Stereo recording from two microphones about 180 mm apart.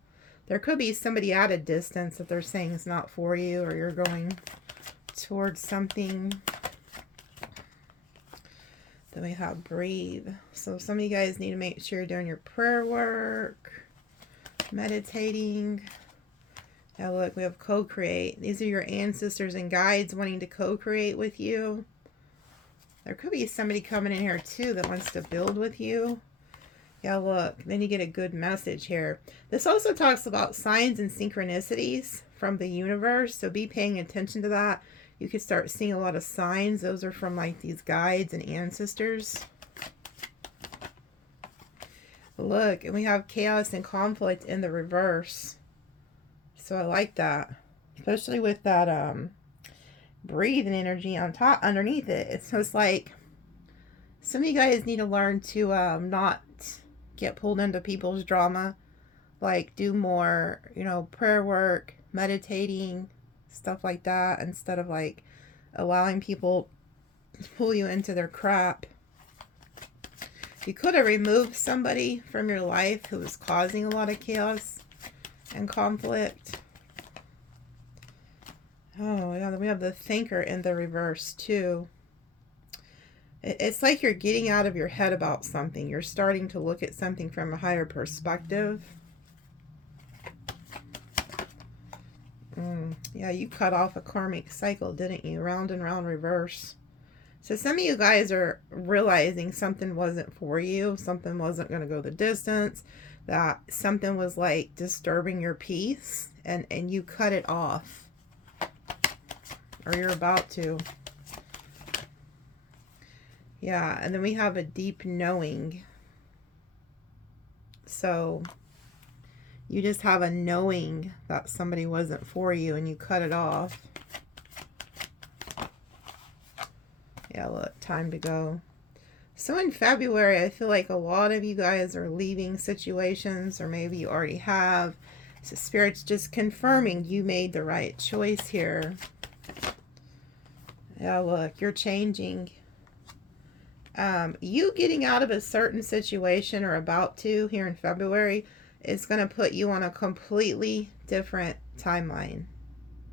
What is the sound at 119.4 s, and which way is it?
Speech, 45° left (ahead or behind).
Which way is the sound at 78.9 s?
45° left (ahead or behind).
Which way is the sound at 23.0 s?
50° left (ahead or behind).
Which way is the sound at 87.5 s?
50° left (ahead or behind).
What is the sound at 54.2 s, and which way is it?
Speech, 50° left (ahead or behind).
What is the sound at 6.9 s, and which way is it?
Typewriter, 50° left (ahead or behind).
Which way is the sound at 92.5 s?
50° left (ahead or behind).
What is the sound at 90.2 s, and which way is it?
Shuffling cards, 50° left (ahead or behind).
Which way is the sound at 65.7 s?
45° left (ahead or behind).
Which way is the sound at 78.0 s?
45° left (ahead or behind).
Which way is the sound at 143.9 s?
50° left (ahead or behind).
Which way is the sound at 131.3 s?
50° left (ahead or behind).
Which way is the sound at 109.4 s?
50° left (ahead or behind).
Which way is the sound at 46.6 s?
55° left (ahead or behind).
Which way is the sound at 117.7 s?
50° left (ahead or behind).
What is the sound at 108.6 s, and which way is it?
Shuffling cards, 45° left (ahead or behind).